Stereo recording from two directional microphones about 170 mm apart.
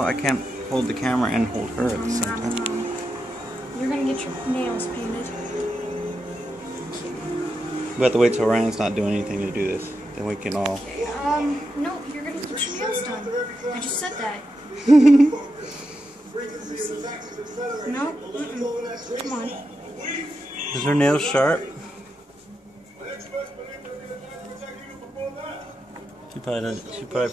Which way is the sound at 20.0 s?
50° right (ahead or behind).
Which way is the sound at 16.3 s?
30° right (ahead or behind).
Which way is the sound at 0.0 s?
Centre (ahead or behind).